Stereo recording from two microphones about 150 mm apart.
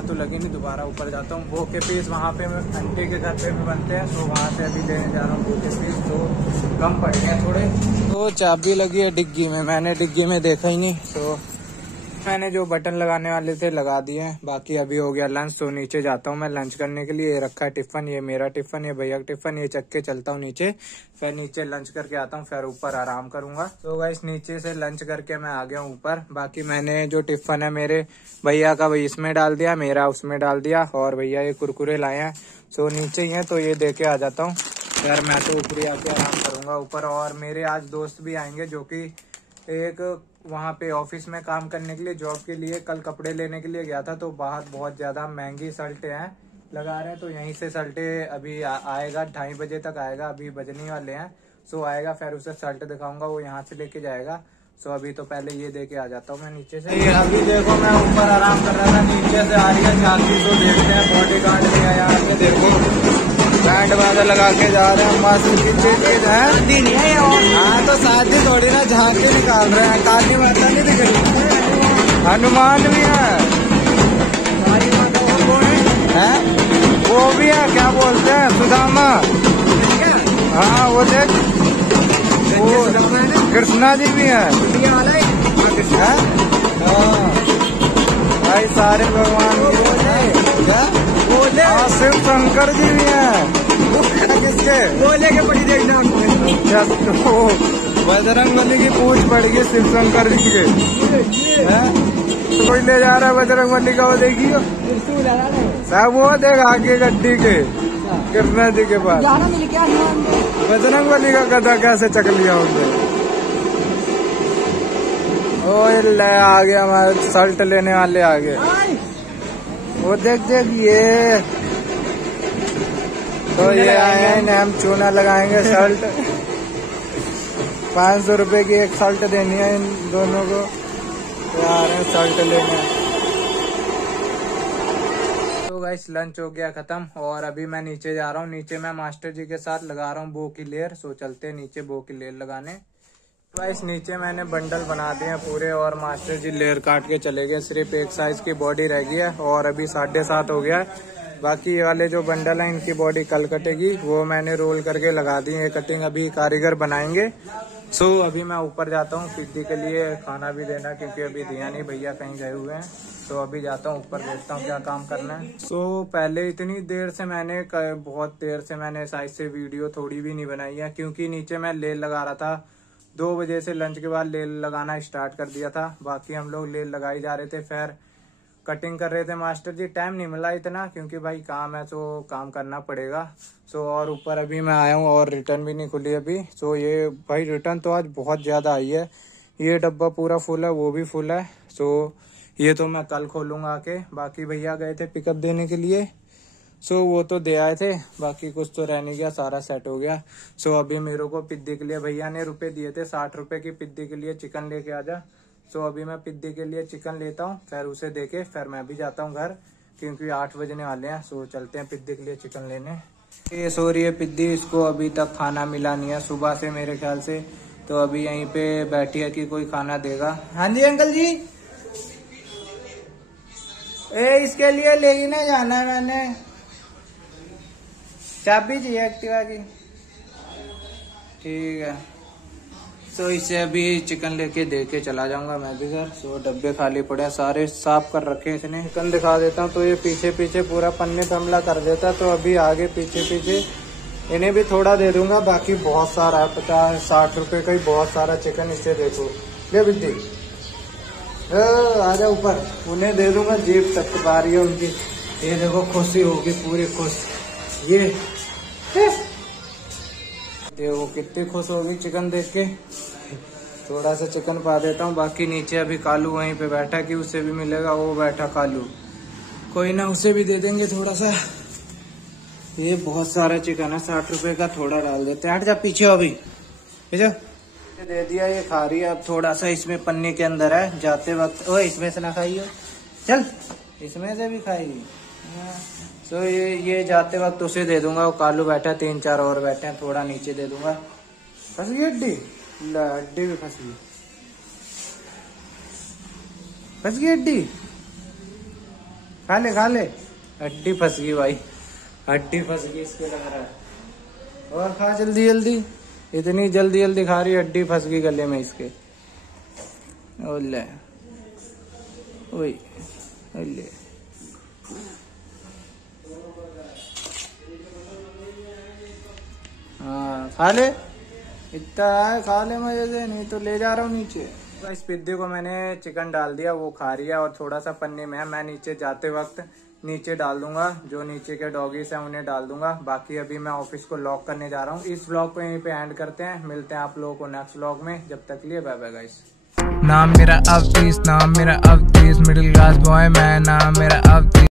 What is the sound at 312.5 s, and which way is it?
A man's voice, 15° left (ahead or behind).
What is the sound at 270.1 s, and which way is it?
A man's voice, 30° left (ahead or behind).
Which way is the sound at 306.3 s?
15° left (ahead or behind).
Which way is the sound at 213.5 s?
5° left (ahead or behind).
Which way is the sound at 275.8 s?
35° left (ahead or behind).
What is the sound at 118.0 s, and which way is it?
A man's voice, centre (ahead or behind).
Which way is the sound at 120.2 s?
10° left (ahead or behind).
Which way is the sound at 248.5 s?
30° left (ahead or behind).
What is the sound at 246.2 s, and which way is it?
Speech, 15° left (ahead or behind).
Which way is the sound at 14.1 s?
35° left (ahead or behind).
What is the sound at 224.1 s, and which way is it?
Speech, 15° left (ahead or behind).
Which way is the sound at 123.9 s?
10° left (ahead or behind).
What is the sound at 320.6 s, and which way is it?
Speech, centre (ahead or behind).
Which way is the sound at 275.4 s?
20° left (ahead or behind).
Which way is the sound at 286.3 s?
10° left (ahead or behind).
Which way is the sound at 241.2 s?
25° left (ahead or behind).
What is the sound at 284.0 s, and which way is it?
A man's voice, 15° left (ahead or behind).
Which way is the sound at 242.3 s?
5° left (ahead or behind).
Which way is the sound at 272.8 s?
30° left (ahead or behind).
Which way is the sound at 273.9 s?
20° left (ahead or behind).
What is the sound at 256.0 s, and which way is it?
A man's voice, 10° left (ahead or behind).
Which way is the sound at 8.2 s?
30° left (ahead or behind).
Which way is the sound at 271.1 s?
50° left (ahead or behind).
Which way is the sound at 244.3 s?
5° left (ahead or behind).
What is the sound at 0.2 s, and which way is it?
Speech, 30° left (ahead or behind).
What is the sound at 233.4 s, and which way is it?
Speech, centre (ahead or behind).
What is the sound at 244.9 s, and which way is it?
A man's voice, 10° right (ahead or behind).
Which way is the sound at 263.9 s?
35° left (ahead or behind).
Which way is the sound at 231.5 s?
5° left (ahead or behind).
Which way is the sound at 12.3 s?
15° left (ahead or behind).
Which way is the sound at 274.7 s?
50° left (ahead or behind).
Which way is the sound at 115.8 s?
15° left (ahead or behind).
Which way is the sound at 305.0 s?
90° left.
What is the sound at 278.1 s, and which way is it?
A man's voice, 10° left (ahead or behind).